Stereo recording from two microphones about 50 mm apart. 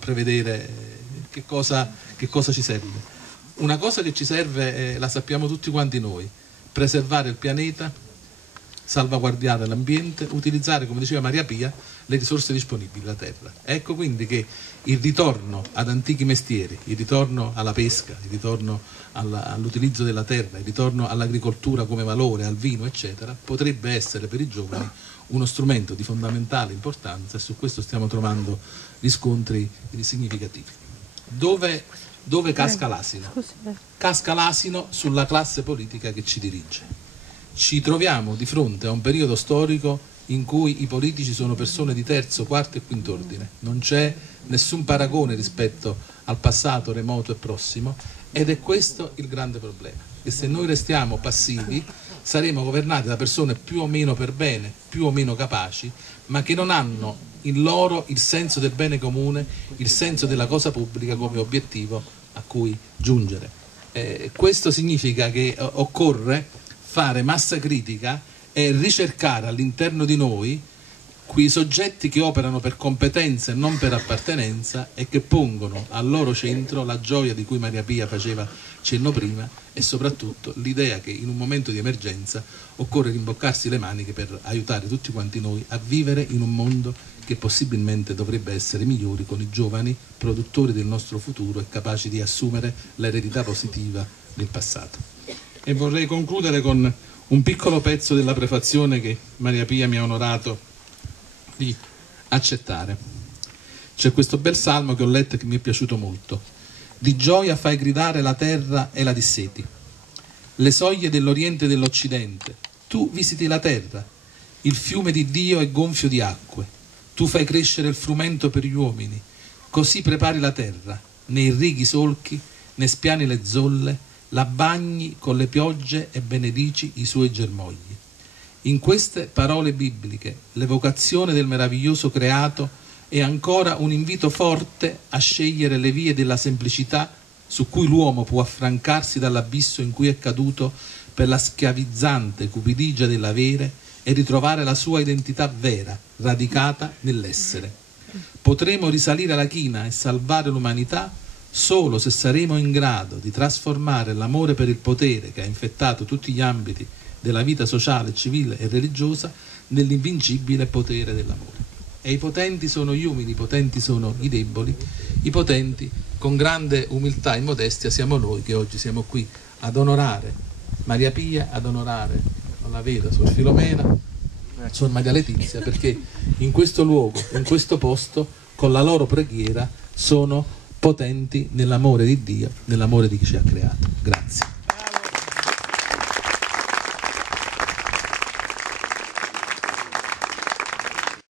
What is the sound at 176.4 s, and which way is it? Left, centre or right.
Speech, right.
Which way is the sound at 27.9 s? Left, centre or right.
Right.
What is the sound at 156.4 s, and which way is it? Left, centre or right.
Speech, right.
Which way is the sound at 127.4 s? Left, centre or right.
Right.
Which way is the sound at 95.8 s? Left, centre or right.
Right.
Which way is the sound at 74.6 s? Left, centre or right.
Right.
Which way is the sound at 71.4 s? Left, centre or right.
Right.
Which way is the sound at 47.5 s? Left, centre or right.
Right.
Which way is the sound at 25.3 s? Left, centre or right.
Right.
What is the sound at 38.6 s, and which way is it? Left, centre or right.
Speech, right.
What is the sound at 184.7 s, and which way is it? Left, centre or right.
Applause, left.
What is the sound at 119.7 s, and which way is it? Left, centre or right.
A man's voice, right.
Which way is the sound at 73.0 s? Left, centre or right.
Right.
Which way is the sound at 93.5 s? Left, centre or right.
Right.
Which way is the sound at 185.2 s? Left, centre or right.
Left.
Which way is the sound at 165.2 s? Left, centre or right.
Right.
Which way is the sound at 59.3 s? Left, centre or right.
Right.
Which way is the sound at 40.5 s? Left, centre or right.
Right.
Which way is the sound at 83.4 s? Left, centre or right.
Right.